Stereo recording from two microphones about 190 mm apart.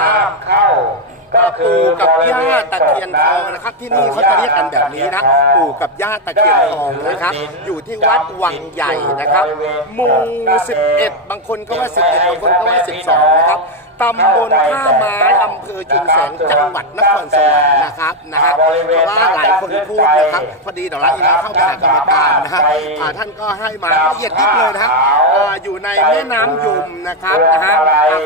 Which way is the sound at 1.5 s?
10° left (ahead or behind).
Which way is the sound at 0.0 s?
60° right (ahead or behind).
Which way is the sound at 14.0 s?
10° left (ahead or behind).